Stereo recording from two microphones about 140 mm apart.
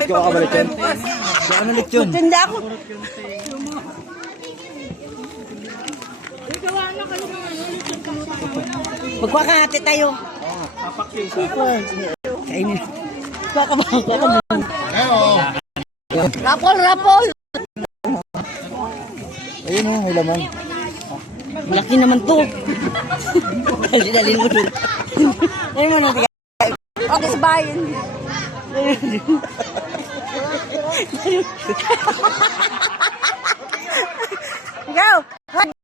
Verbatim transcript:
Ikaw kabalik yan. Saan ulit yun? Matanda ako. Magkwakahati tayo. Kainin. Kwakabang. Rapol, rapol. Ayun o, may laman. Laki naman to. Dalin mo dun. Ayun mo nang tigay. Okay, sabayin. Go!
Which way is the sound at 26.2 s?
20° left (ahead or behind).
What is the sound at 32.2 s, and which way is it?
Snicker, 30° left (ahead or behind).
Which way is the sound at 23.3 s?
40° left (ahead or behind).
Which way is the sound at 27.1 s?
Centre (ahead or behind).